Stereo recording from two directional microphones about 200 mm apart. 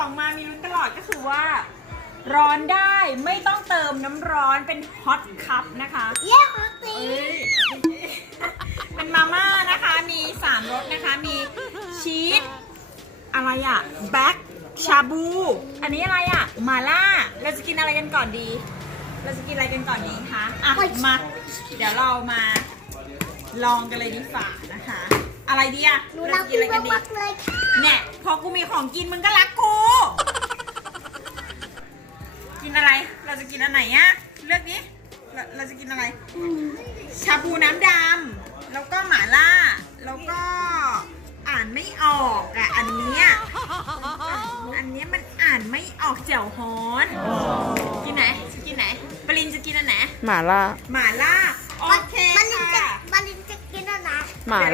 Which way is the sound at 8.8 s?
5° right (ahead or behind).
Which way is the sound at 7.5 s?
Centre (ahead or behind).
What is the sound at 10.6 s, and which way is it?
A woman's voice, centre (ahead or behind).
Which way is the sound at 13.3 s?
15° right (ahead or behind).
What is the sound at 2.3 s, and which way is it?
A woman's voice, 20° right (ahead or behind).